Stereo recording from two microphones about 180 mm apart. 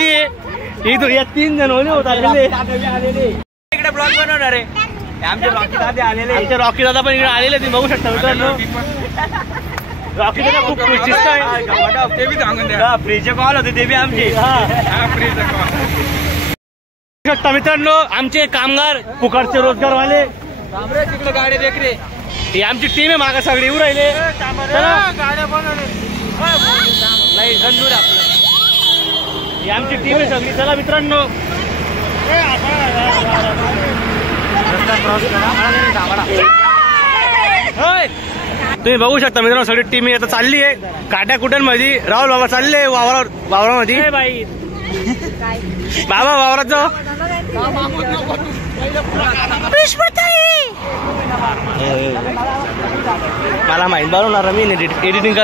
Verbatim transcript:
इथं या तीन जण होणे होत आलेले इकडे ब्लॉग बनवणार आहे. आमचे रॉकी दादा आलेले आमचे रॉकी दादा पण इकडे आलेले तुम्ही बघू शकता मित्रांनो. रॉकी दादा खूप प्रशिस्त आहे. ते बी सांगून द्या फ्रीचे कॉल होते ते बी आमचे फ्रीचे कॉल शकता मित्रांनो. आमचे कामगार फुकटचे रोजगारवाले तिकडे गाड्या देख रे. ही आमची टीम आहे मागे सगळे येऊ राहिले. गाड्या बनवले नाही गंदूर आपलं. ही आमची टीम आहे सगळी. चला मित्रांनो तुम्ही बघू शकता मित्रांनो सगळी टीम आता चालली आहे काट्या कुट्यांमध्ये. राहुल बाबा चालले वावरा वावरामध्ये. बाई बाबा वावरात जाऊ. मला माहित बनवणार मी एडिटिंग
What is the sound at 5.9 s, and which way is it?
Speech, 5° left (ahead or behind).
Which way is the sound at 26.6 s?
65° left (ahead or behind).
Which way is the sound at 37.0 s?
15° right (ahead or behind).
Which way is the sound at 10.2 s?
Centre (ahead or behind).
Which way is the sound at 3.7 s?
15° left (ahead or behind).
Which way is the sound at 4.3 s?
10° left (ahead or behind).